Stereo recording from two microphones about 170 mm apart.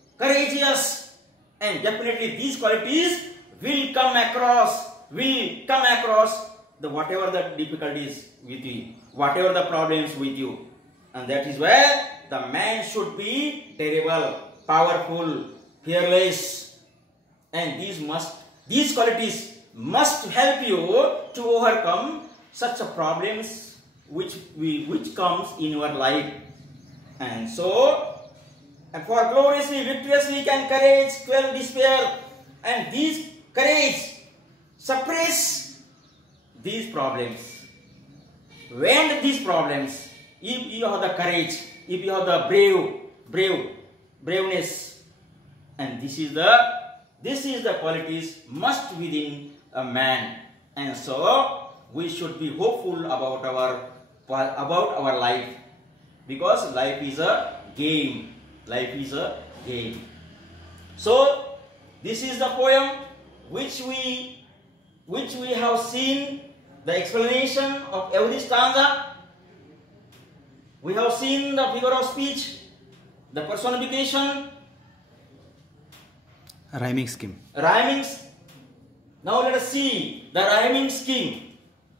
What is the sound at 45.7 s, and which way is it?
A man's voice, 10° right (ahead or behind).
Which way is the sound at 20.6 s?
15° right (ahead or behind).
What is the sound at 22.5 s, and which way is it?
A man's voice, 15° right (ahead or behind).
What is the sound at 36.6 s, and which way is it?
A man's voice, 15° right (ahead or behind).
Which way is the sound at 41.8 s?
10° right (ahead or behind).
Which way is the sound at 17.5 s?
20° right (ahead or behind).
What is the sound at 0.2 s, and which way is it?
A man's voice, 15° right (ahead or behind).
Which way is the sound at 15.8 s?
20° right (ahead or behind).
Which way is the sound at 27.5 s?
20° right (ahead or behind).